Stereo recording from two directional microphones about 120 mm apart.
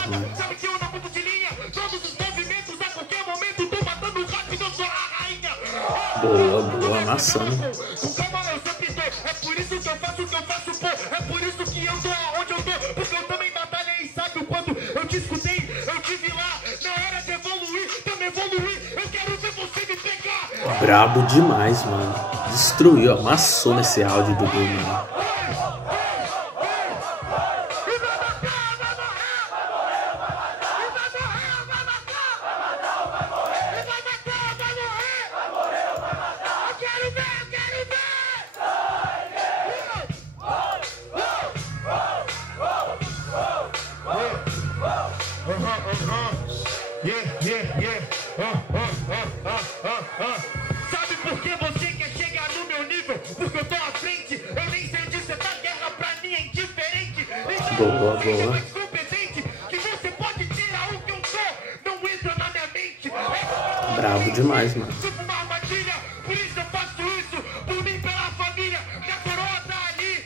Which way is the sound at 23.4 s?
25° left (ahead or behind).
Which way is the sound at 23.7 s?
20° left (ahead or behind).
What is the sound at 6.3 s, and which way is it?
Speech, 20° left (ahead or behind).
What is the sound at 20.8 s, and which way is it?
A man's voice, 20° left (ahead or behind).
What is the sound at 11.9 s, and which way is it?
Music, 15° right (ahead or behind).